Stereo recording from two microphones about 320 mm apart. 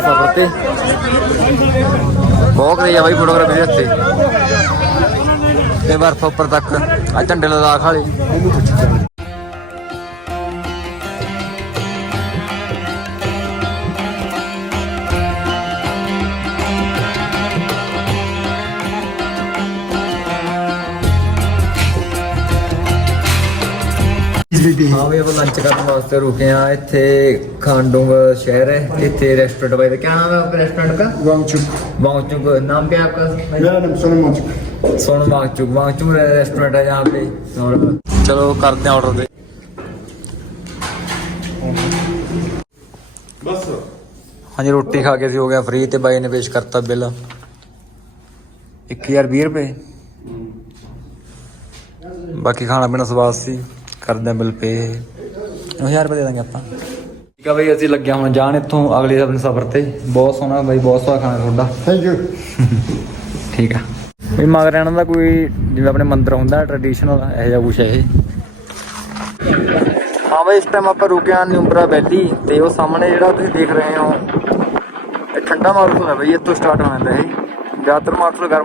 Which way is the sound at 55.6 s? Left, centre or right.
Centre.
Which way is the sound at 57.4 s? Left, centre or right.
Centre.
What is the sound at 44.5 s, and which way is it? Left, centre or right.
Speech, centre.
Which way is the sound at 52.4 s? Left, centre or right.
Centre.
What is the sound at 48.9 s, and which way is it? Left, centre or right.
A man's voice, centre.